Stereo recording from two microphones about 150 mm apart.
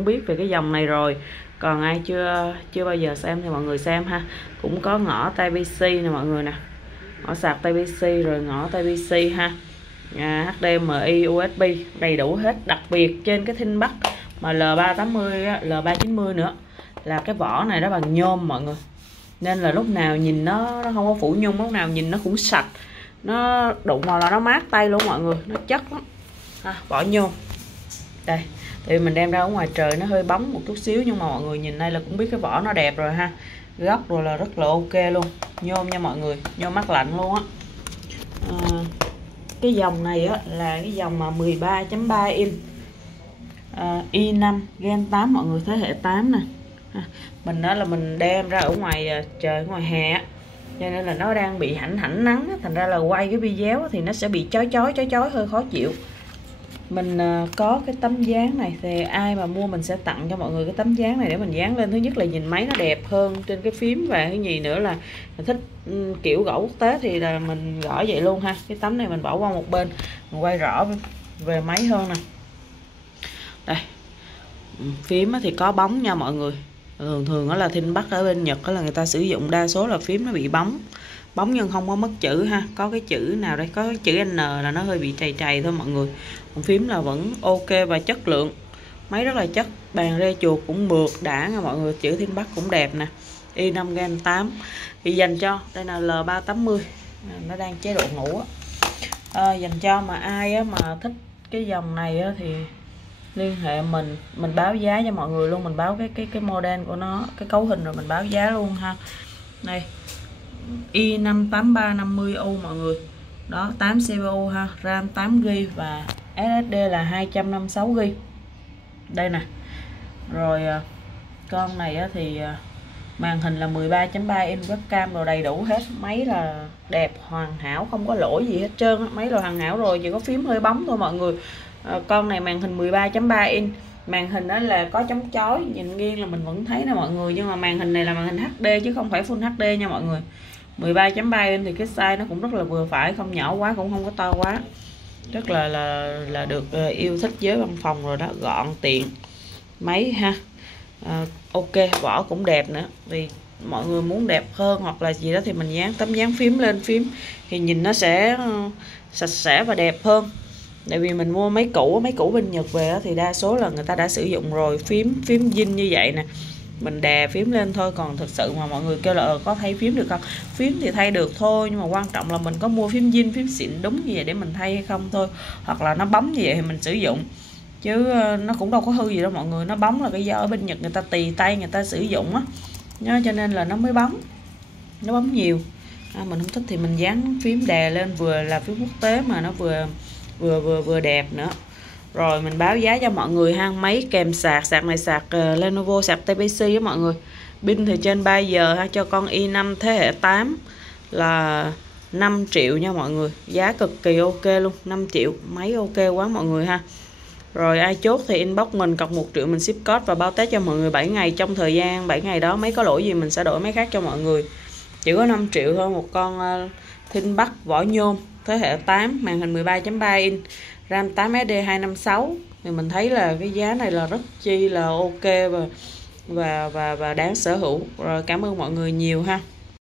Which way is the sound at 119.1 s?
Centre (ahead or behind).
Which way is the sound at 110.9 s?
5° right (ahead or behind).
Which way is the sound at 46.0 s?
5° right (ahead or behind).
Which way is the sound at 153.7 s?
15° right (ahead or behind).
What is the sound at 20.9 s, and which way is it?
Speech, 15° left (ahead or behind).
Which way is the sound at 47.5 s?
Centre (ahead or behind).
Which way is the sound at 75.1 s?
5° right (ahead or behind).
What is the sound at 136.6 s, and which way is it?
Speech, 30° left (ahead or behind).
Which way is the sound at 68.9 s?
Centre (ahead or behind).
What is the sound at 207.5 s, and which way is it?
Speech, 5° right (ahead or behind).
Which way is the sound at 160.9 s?
Centre (ahead or behind).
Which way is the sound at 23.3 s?
5° left (ahead or behind).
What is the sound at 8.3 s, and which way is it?
Speech, centre (ahead or behind).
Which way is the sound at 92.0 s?
5° right (ahead or behind).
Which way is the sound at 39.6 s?
5° left (ahead or behind).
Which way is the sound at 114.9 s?
5° right (ahead or behind).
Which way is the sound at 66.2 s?
Centre (ahead or behind).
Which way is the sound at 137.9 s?
Centre (ahead or behind).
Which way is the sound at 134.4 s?
20° right (ahead or behind).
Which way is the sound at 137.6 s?
5° left (ahead or behind).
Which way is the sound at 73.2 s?
5° right (ahead or behind).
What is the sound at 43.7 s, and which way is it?
Speech, 5° right (ahead or behind).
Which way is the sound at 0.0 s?
10° right (ahead or behind).